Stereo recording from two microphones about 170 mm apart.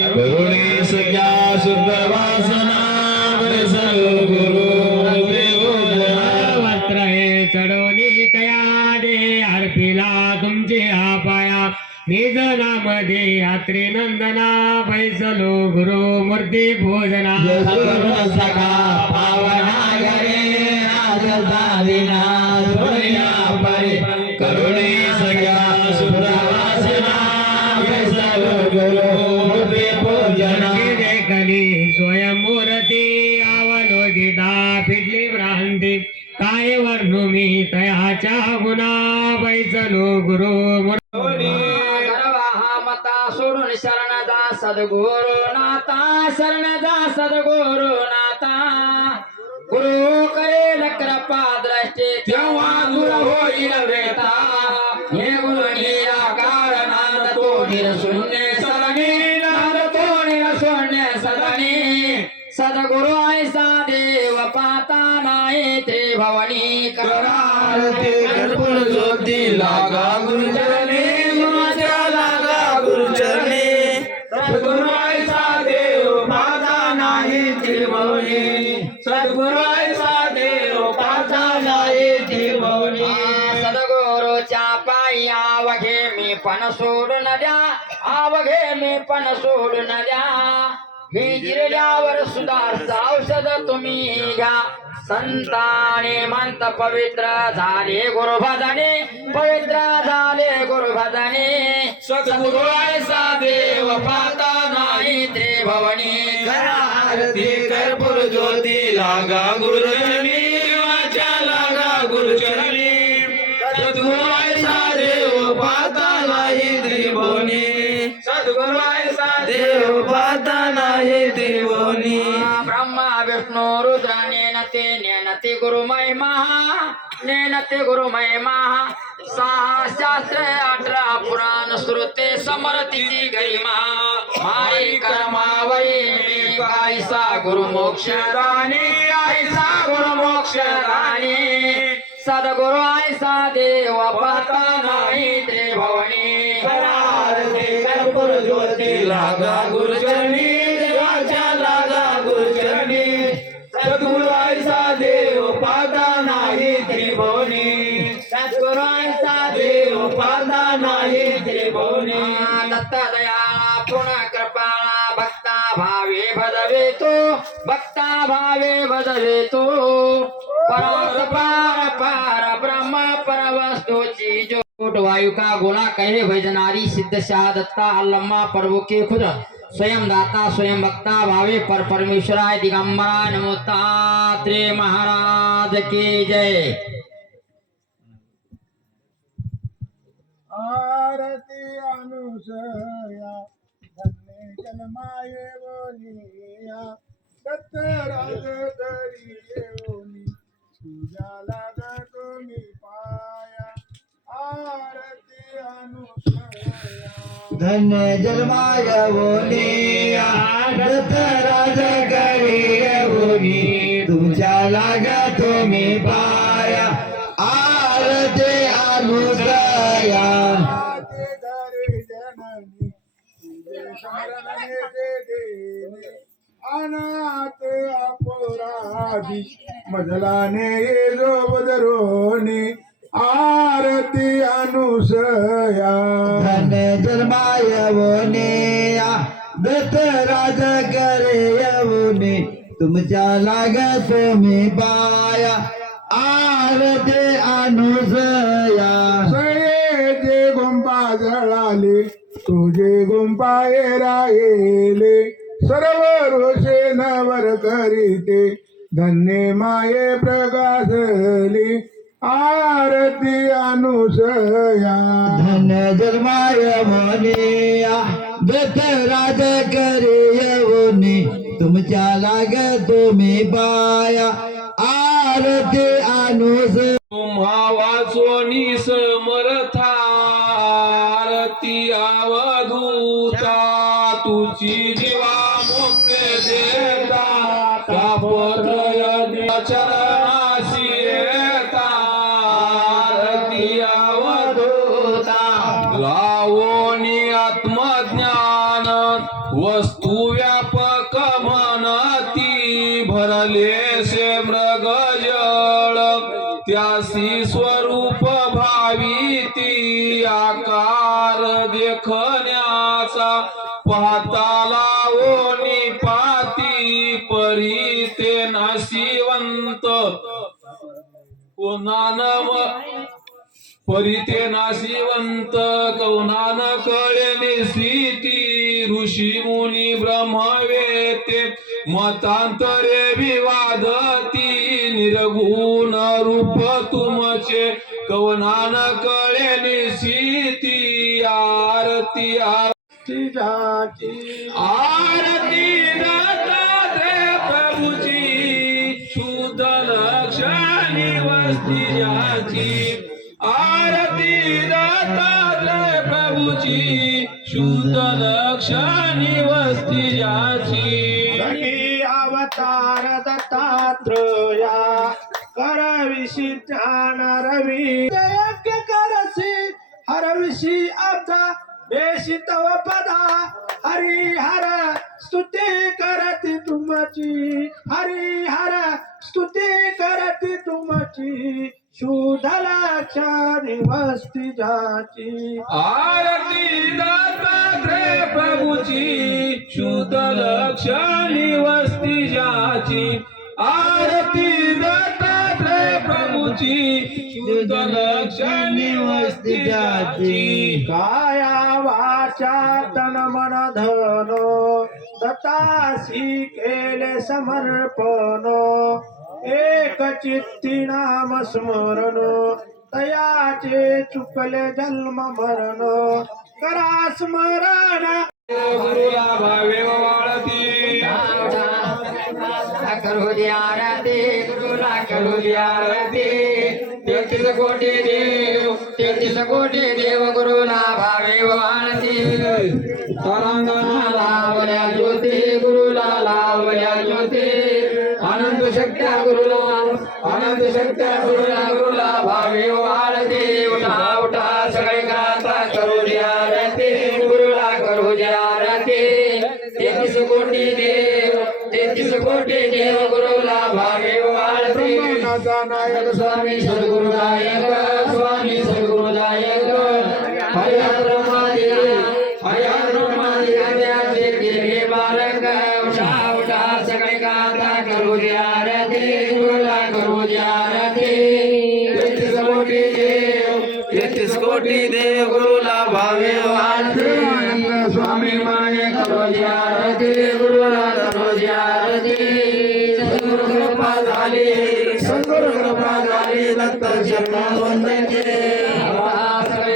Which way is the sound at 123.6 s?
20° right (ahead or behind).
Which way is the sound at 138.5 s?
15° left (ahead or behind).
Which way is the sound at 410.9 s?
60° right (ahead or behind).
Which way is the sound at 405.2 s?
60° right (ahead or behind).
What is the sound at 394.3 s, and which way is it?
Music, 25° right (ahead or behind).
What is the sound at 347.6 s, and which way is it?
Music, 60° right (ahead or behind).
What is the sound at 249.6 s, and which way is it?
Music, 35° right (ahead or behind).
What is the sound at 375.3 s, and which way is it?
Speech, 35° right (ahead or behind).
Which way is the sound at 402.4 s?
35° right (ahead or behind).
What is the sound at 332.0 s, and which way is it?
Music, 55° right (ahead or behind).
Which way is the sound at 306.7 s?
35° right (ahead or behind).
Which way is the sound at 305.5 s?
35° right (ahead or behind).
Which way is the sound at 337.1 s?
55° right (ahead or behind).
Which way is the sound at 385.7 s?
25° right (ahead or behind).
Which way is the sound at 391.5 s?
25° right (ahead or behind).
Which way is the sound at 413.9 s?
50° right (ahead or behind).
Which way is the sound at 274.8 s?
55° right (ahead or behind).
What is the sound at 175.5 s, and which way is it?
Speech, 40° right (ahead or behind).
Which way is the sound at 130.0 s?
15° left (ahead or behind).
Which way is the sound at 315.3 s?
40° right (ahead or behind).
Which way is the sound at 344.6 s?
35° right (ahead or behind).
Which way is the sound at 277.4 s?
40° right (ahead or behind).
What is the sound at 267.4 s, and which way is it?
Speech, 40° right (ahead or behind).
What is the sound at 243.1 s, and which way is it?
Speech, 65° right (ahead or behind).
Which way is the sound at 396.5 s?
30° right (ahead or behind).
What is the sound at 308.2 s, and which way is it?
Heart sounds, 40° right (ahead or behind).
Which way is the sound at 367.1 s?
45° right (ahead or behind).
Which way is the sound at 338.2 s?
55° right (ahead or behind).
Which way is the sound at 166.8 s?
20° right (ahead or behind).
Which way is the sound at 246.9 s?
40° right (ahead or behind).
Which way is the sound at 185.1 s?
75° right (ahead or behind).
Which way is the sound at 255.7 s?
10° right (ahead or behind).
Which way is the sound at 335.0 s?
55° right (ahead or behind).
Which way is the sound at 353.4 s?
35° right (ahead or behind).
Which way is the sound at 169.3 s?
20° right (ahead or behind).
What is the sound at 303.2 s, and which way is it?
A man's voice, 40° right (ahead or behind).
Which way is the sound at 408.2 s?
50° right (ahead or behind).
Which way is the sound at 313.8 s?
35° right (ahead or behind).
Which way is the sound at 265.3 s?
50° right (ahead or behind).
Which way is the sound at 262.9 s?
15° right (ahead or behind).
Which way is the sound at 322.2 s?
40° right (ahead or behind).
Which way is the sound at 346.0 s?
50° right (ahead or behind).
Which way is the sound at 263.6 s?
25° right (ahead or behind).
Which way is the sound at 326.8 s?
55° right (ahead or behind).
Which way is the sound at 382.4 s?
35° right (ahead or behind).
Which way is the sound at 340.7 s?
60° right (ahead or behind).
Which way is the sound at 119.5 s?
Centre (ahead or behind).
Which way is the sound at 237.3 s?
70° right (ahead or behind).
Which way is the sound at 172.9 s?
45° right (ahead or behind).